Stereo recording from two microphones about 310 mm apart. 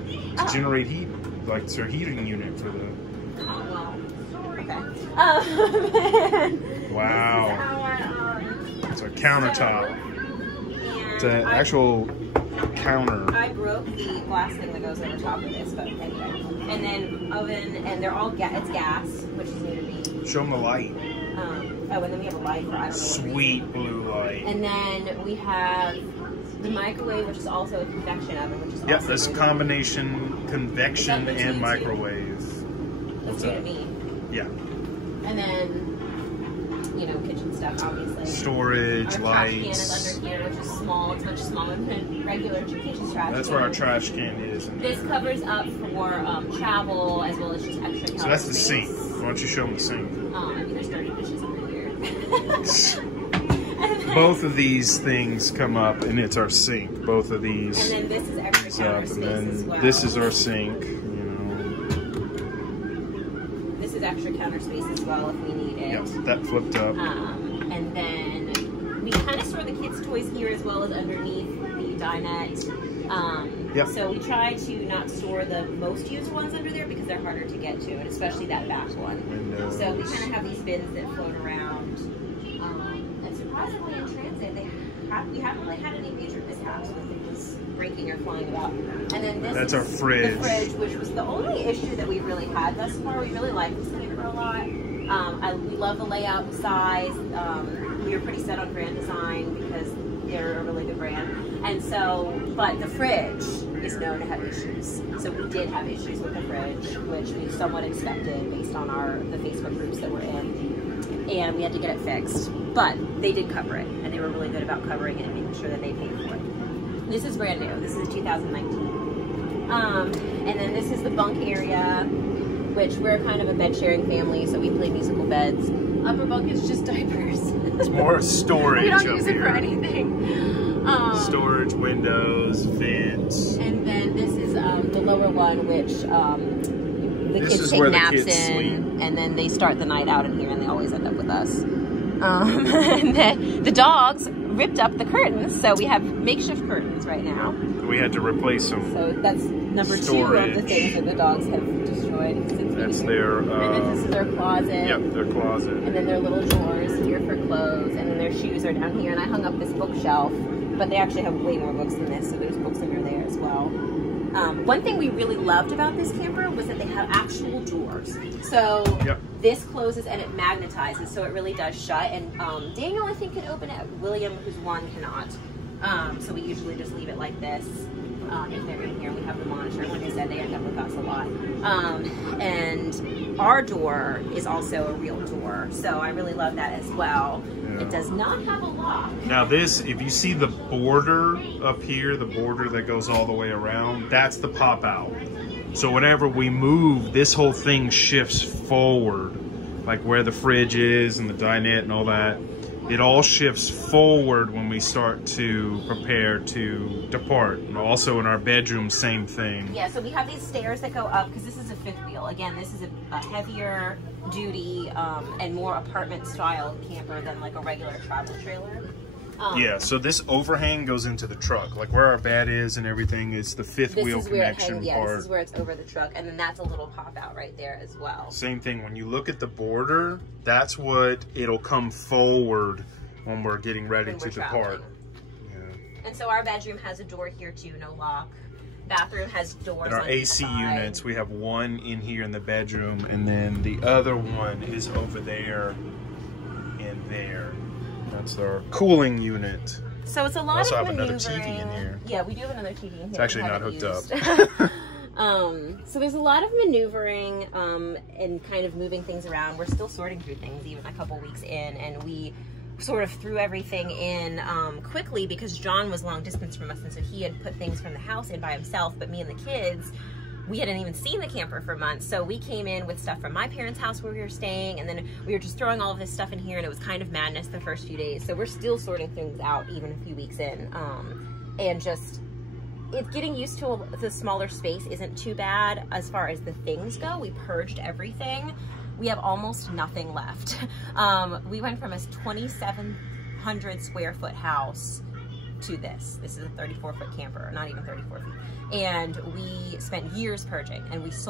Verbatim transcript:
to oh. generate heat, like it's their heating unit for the. Oh well. Sorry. Okay. Um, wow. Our, um, it's a countertop. So, it's an I, actual counter. I broke the glass thing that goes over top of this, but anyway. And then oven, and they're all ga it's gas, which is new to me. Show them the light. Um, oh, and then we have a light for I don't know. Sweet blue light. And then we have the microwave, which is also a convection oven, which is yep, also this combination convection and microwave. What's that? Me. Yeah. And then, you know, kitchen stuff, obviously. Storage, our lights. Trash can is under here, which is small. It's much smaller than regular kitchen trash. That's can. Where our trash can is. This there. covers up for um, travel as well as just extra. So that's the space. Sink. Why don't you show them the sink? Um, I mean, there's dirty dishes over here. Both of these things come up, and it's our sink. Both of these. And then this is extra counter space and then as well. This is our sink. Extra counter space as well if we need it. Yep, that flipped up. Um, and then we kind of store the kids' toys here as well as underneath the dinette. Um, yep. So we try to not store the most used ones under there because they're harder to get to, and especially that back one. Windows. So we kind of have these bins that float around. Um, and surprisingly, in transit, they have, we haven't really had any major mishaps with things breaking or flying about. And then this That's is our fridge. the fridge, which was the only issue that we really had thus far. We really like this camper a lot. Um, I, we love the layout, the size. Um, we were pretty set on Grand Design because they're a really good brand. And so, but the fridge is known to have issues. So we did have issues with the fridge, which we somewhat expected based on our the Facebook groups that we're in. And we had to get it fixed. But they did cover it, and they were really good about covering it and making sure that they paid for it. This is brand new. This is two thousand nineteen. Um, and then this is the bunk area, which we're kind of a bed sharing family, so we play musical beds. Upper bunk is just diapers. It's more storage. We don't use it for anything. Um, storage, windows, vents. And then this is um, the lower one, which um, the this kids take naps kids in, sleep. And then they start the night out in here, and they always end up with us. Um, and then the dogs ripped up the curtains, so we have makeshift curtains right now. We had to replace them. So that's number storage. two of the things that the dogs have destroyed since That's we their. Uh, and then this is their closet. Yep, their closet. And then their little drawers here for clothes, and then their shoes are down here. And I hung up this bookshelf, but they actually have way more books than this, so there's books under there as well. Um, one thing we really loved about this camper was that they have actual doors. So yep. This closes and it magnetizes, so it really does shut. And um, Daniel, I think, can open it. William, who's one, cannot. Um, so we usually just leave it like this. Um, if they're in here, we have the monitor. Like I said, they end up with us a lot. Um, and our door is also a real door, so I really love that as well. Yeah. It does not have a lock. Now this, if you see the border up here, the border that goes all the way around, that's the pop out. So whenever we move, this whole thing shifts forward, like where the fridge is and the dinette and all that. It all shifts forward when we start to prepare to depart. And also in our bedroom, same thing. Yeah, so we have these stairs that go up because this is a fifth wheel. Again, this is a, a heavier duty um, and more apartment style camper than like a regular travel trailer. Um, yeah, so this overhang goes into the truck. Like where our bed is and everything is the fifth wheel connection hangs, yeah, part. This is where it's over the truck. And then that's a little pop out right there as well. Same thing. When you look at the border, that's what it'll come forward when we're getting ready to depart. Yeah. And so our bedroom has a door here too, no lock. Bathroom has doors. And our A C units, we have one in here in the bedroom, and then the other one is over there and there. That's our cooling unit. So it's a lot also of maneuvering. We also have another T V in here. Yeah, we do have another T V in here. It's actually not hooked up. um, so there's a lot of maneuvering um, and kind of moving things around. We're still sorting through things even a couple weeks in, and we sort of threw everything in um, quickly because John was long distance from us, and so he had put things from the house in by himself, but me and the kids, we hadn't even seen the camper for months. So we came in with stuff from my parents' house where we were staying, and then we were just throwing all of this stuff in here, and it was kind of madness the first few days. So we're still sorting things out even a few weeks in. Um, and just, it getting used to a, the smaller space isn't too bad as far as the things go. We purged everything. We have almost nothing left. Um, we went from a twenty-seven hundred square foot house to this. This is a thirty-four foot camper, not even thirty-four feet. And we spent years purging, and we sold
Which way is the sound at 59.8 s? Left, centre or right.
Centre.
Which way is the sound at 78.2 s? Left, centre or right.
Left.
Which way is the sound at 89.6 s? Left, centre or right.
Centre.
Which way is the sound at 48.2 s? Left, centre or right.
Centre.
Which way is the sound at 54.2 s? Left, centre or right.
Centre.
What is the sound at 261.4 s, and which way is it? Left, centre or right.
Speech, centre.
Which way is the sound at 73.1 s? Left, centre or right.
Centre.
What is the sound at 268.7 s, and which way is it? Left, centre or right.
Speech, centre.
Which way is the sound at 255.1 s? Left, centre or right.
Centre.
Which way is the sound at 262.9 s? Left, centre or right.
Centre.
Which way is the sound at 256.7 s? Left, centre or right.
Right.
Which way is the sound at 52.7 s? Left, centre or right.
Centre.